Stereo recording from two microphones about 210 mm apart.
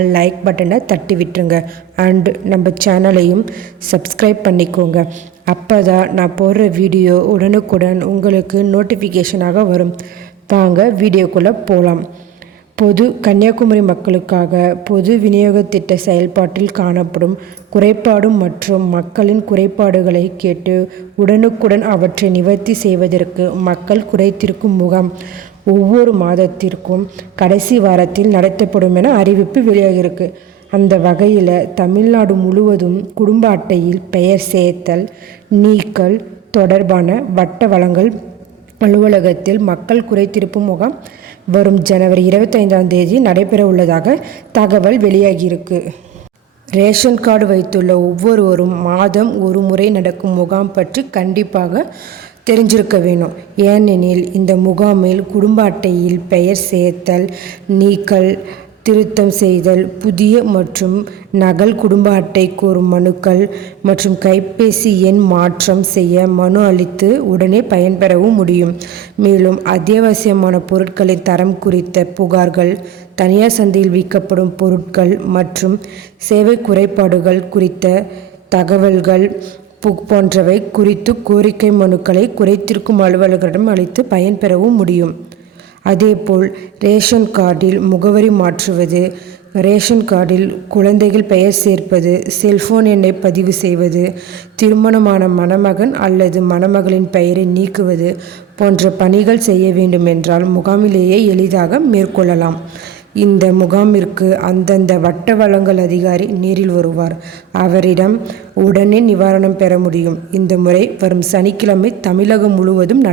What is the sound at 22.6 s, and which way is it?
Speech, 45° right (ahead or behind).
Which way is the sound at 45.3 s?
40° right (ahead or behind).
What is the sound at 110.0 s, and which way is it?
A woman's voice, 45° right (ahead or behind).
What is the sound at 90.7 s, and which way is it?
A woman's voice, 50° right (ahead or behind).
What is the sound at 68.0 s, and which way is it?
A woman's voice, 50° right (ahead or behind).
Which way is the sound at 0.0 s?
45° right (ahead or behind).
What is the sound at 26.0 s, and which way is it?
Speech, 40° right (ahead or behind).